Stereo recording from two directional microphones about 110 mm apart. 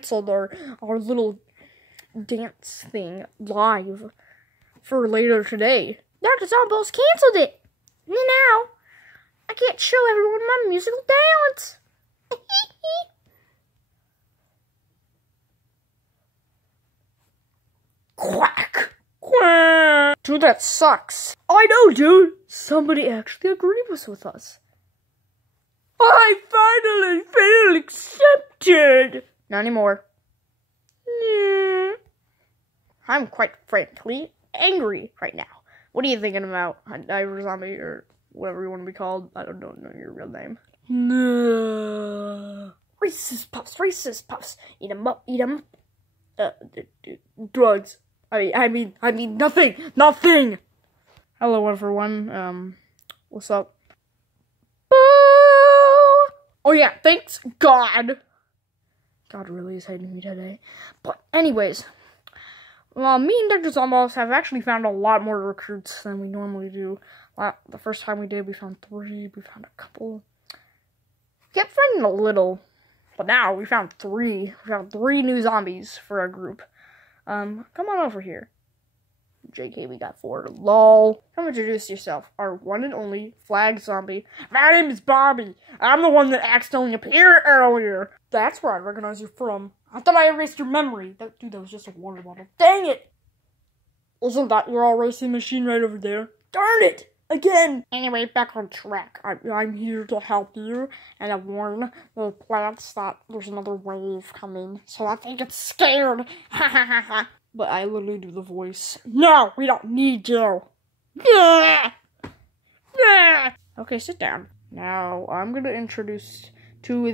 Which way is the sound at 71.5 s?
35° right (ahead or behind).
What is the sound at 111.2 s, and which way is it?
Speech, 70° right (ahead or behind).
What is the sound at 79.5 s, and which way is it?
A woman's voice, 35° right (ahead or behind).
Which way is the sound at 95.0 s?
50° right (ahead or behind).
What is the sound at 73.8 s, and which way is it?
Speech, 35° right (ahead or behind).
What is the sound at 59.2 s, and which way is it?
Speech, 35° right (ahead or behind).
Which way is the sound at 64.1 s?
25° right (ahead or behind).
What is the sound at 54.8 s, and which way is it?
Humming, 40° right (ahead or behind).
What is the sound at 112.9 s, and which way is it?
Speech, 45° right (ahead or behind).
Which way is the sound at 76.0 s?
5° right (ahead or behind).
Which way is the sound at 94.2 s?
45° right (ahead or behind).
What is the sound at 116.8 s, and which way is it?
Speech, 15° right (ahead or behind).